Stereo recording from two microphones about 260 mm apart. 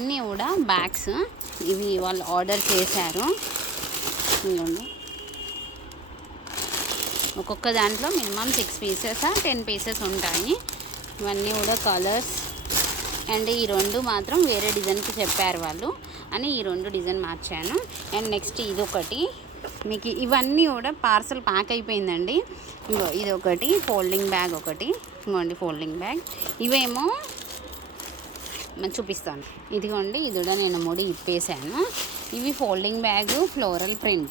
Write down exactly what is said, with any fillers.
అన్నీ కూడా బ్యాగ్స్ ఇవి వాళ్ళు ఆర్డర్ చేశారు. ఇవ్వండి, ఒక్కొక్క దాంట్లో minimum six pieces ten pieces ఉంటాయి. ఇవన్నీ కూడా కలర్స్. అండ్ ఈ రెండు మాత్రం వేరే డిజైన్కి చెప్పారు వాళ్ళు అని ఈ రెండు డిజైన్ మార్చాను. అండ్ నెక్స్ట్ ఇదొకటి మీకు ఇవన్నీ కూడా పార్సల్ ప్యాక్ అయిపోయిందండి. ఇంకో ఇది ఒకటి ఫోల్డింగ్ బ్యాగ్, ఒకటి ఇంకోండి ఫోల్డింగ్ బ్యాగ్. ఇవేమో చూపిస్తాను. ఇదిగోండి, ఇది కూడా నేను మూడు ఇప్పేసాను. ఇవి ఫోల్డింగ్ బ్యాగు ఫ్లోరల్ ప్రింట్.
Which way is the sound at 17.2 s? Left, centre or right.
Centre.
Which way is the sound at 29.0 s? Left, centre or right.
Centre.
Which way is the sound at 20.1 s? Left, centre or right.
Centre.